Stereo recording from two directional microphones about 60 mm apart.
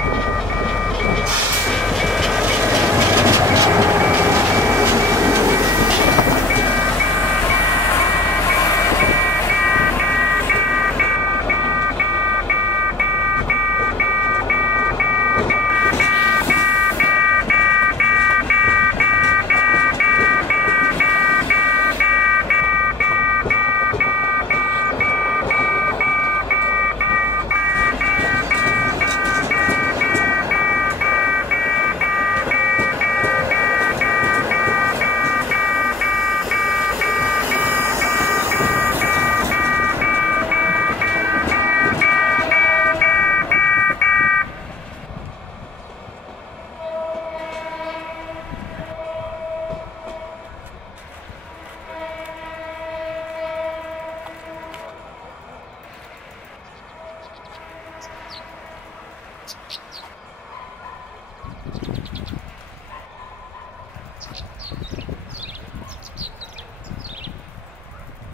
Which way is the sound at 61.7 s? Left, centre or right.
Centre.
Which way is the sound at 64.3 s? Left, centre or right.
Right.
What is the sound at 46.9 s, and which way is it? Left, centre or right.
Train, centre.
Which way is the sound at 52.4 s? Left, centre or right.
Centre.